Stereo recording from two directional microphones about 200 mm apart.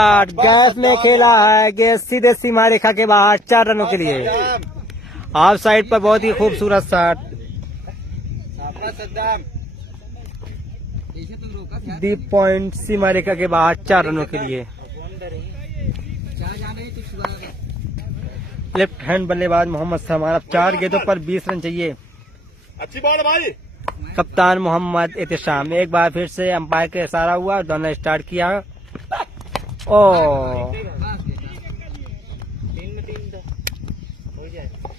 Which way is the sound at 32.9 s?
45° right (ahead or behind).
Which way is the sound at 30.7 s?
55° right (ahead or behind).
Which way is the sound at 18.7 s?
Centre (ahead or behind).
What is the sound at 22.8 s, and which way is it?
A man's voice, 55° left (ahead or behind).